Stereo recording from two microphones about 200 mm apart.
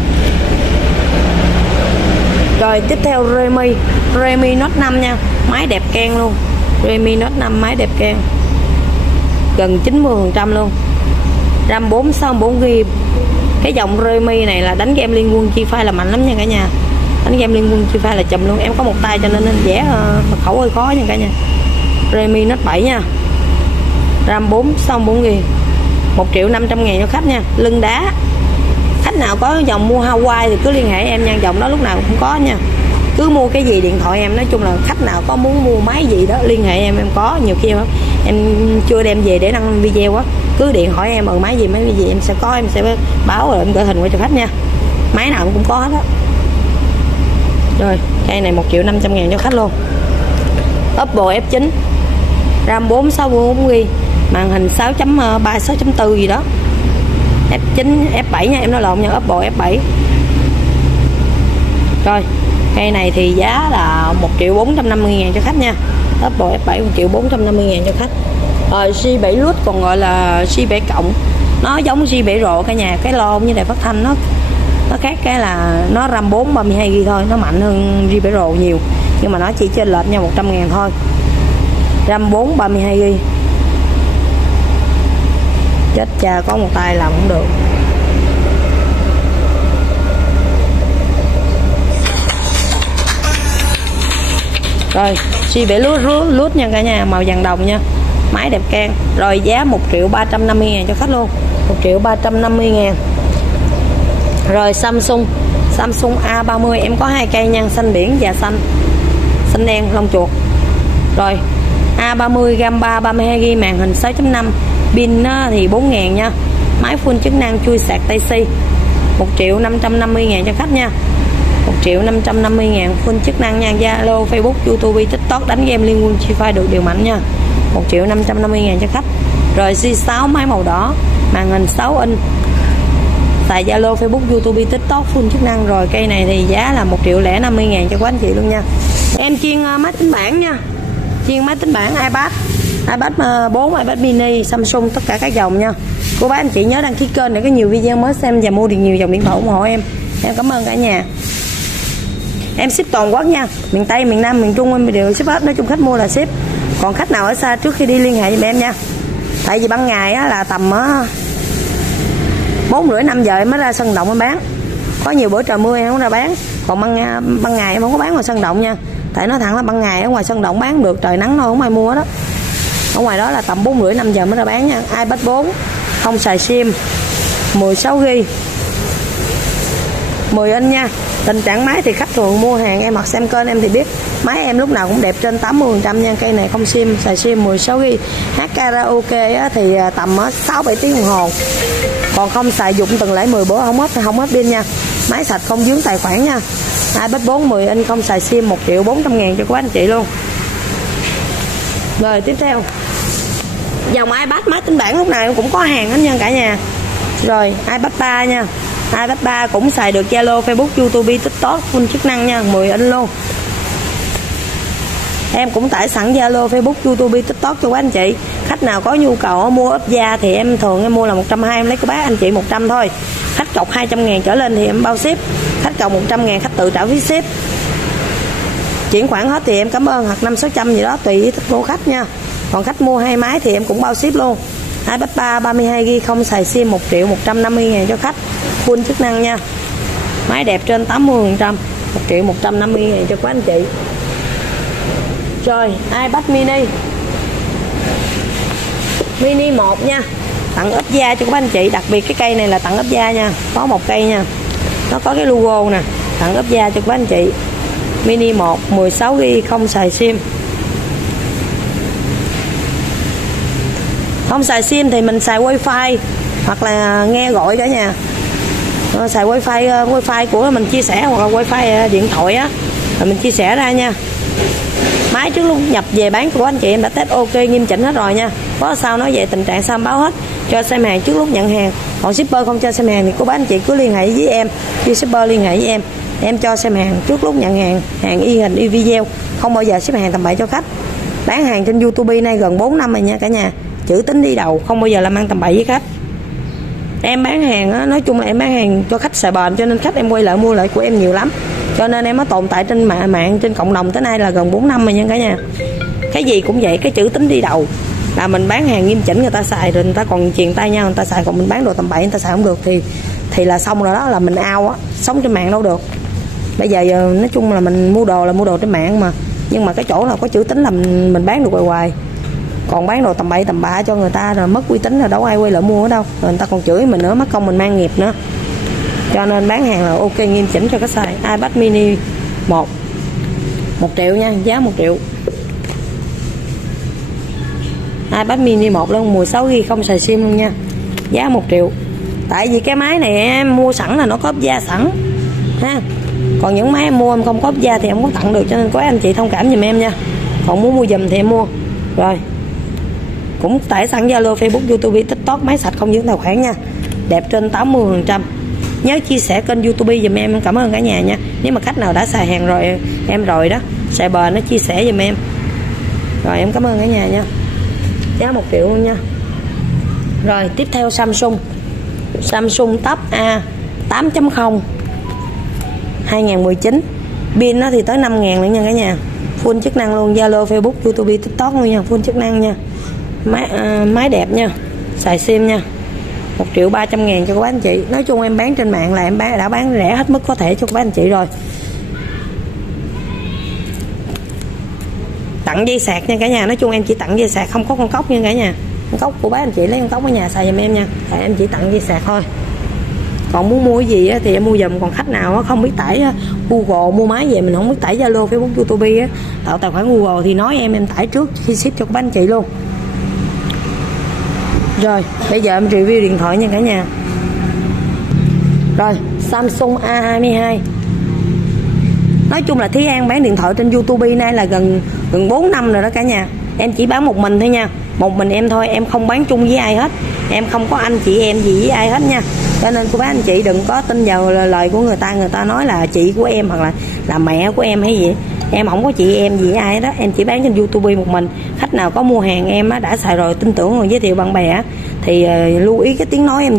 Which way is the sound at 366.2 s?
5° right (ahead or behind).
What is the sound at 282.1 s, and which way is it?
Speech, 10° right (ahead or behind).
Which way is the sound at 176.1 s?
10° right (ahead or behind).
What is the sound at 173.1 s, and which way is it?
Speech, 15° right (ahead or behind).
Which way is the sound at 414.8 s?
20° right (ahead or behind).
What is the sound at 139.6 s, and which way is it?
Speech, 45° right (ahead or behind).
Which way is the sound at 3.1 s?
10° right (ahead or behind).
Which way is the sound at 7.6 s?
5° right (ahead or behind).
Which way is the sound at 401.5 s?
55° right (ahead or behind).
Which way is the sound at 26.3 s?
Centre (ahead or behind).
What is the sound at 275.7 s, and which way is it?
Speech, 5° right (ahead or behind).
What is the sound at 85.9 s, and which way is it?
A woman's voice, 15° right (ahead or behind).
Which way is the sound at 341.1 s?
5° right (ahead or behind).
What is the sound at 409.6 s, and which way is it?
A woman's voice, 30° right (ahead or behind).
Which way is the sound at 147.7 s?
15° left (ahead or behind).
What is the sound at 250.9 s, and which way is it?
Speech, centre (ahead or behind).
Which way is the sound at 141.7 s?
20° right (ahead or behind).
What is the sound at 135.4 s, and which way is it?
Speech, 10° right (ahead or behind).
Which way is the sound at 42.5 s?
Centre (ahead or behind).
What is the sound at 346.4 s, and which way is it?
Speech, 10° right (ahead or behind).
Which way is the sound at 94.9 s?
5° right (ahead or behind).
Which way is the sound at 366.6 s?
15° right (ahead or behind).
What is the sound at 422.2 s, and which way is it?
A woman's voice, 10° right (ahead or behind).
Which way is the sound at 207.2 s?
15° right (ahead or behind).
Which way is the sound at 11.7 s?
10° right (ahead or behind).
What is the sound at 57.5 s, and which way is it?
Speech, 5° right (ahead or behind).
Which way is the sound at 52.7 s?
Centre (ahead or behind).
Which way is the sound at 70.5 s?
Centre (ahead or behind).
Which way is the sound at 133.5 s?
5° right (ahead or behind).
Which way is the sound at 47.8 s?
Centre (ahead or behind).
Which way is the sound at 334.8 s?
30° right (ahead or behind).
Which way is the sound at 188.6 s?
20° right (ahead or behind).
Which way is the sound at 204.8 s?
15° right (ahead or behind).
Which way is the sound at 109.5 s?
Centre (ahead or behind).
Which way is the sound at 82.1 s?
10° right (ahead or behind).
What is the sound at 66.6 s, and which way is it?
Speech, 10° left (ahead or behind).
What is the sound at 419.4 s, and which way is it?
A woman's voice, 20° right (ahead or behind).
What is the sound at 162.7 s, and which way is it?
Speech, 15° right (ahead or behind).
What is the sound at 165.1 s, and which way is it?
Speech, 15° right (ahead or behind).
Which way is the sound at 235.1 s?
15° right (ahead or behind).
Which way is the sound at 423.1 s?
10° right (ahead or behind).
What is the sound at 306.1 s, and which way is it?
Speech, 5° right (ahead or behind).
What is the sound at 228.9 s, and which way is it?
Speech, 15° right (ahead or behind).